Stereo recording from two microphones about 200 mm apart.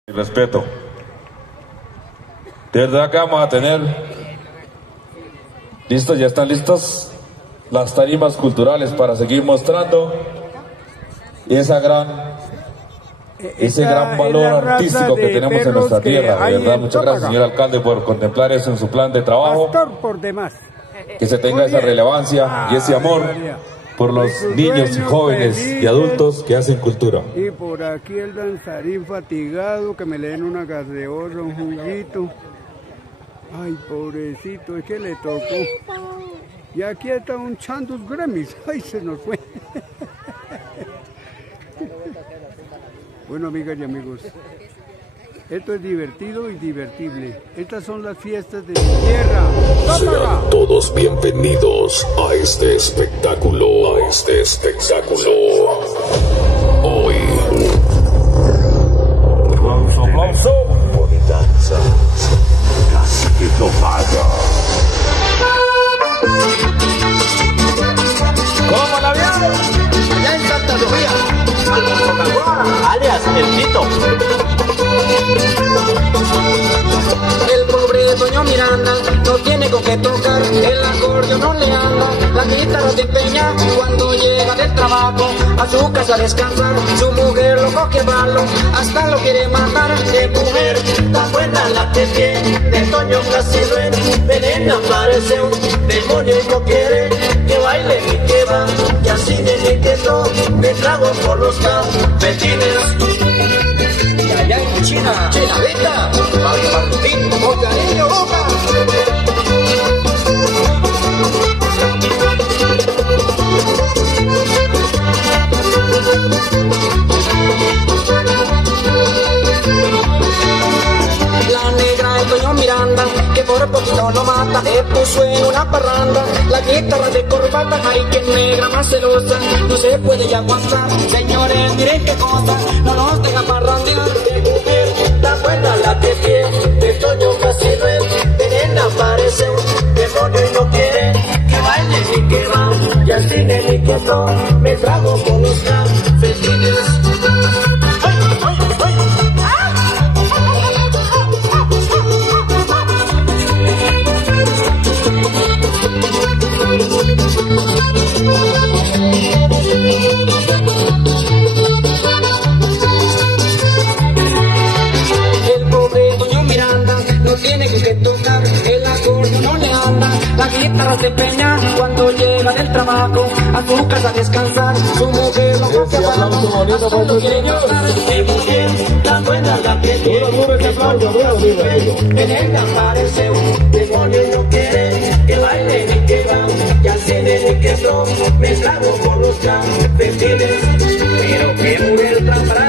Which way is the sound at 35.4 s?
25° left (ahead or behind).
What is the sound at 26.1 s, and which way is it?
Speech, 30° left (ahead or behind).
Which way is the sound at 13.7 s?
25° right (ahead or behind).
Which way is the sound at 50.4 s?
30° left (ahead or behind).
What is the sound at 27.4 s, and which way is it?
Speech, 10° left (ahead or behind).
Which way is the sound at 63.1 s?
Centre (ahead or behind).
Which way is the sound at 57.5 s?
15° left (ahead or behind).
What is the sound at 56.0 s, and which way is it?
Music, 30° left (ahead or behind).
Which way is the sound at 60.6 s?
10° right (ahead or behind).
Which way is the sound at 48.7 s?
40° left (ahead or behind).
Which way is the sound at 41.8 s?
45° right (ahead or behind).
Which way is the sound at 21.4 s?
25° right (ahead or behind).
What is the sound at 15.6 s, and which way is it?
A man's voice, 25° right (ahead or behind).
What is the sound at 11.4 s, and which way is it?
A man's voice, 25° right (ahead or behind).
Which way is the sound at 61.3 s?
5° left (ahead or behind).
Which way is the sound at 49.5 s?
35° left (ahead or behind).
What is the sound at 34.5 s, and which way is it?
Music, 10° left (ahead or behind).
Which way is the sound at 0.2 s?
30° right (ahead or behind).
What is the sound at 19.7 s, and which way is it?
A man's voice, 10° left (ahead or behind).